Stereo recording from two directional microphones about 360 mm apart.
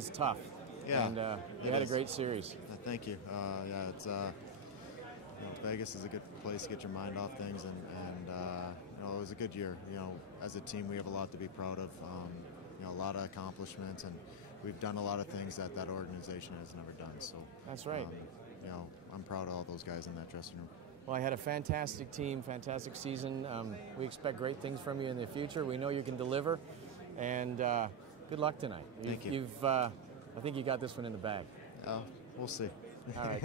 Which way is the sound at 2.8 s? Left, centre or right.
Left.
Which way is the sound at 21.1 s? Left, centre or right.
Right.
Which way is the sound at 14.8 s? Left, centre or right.
Left.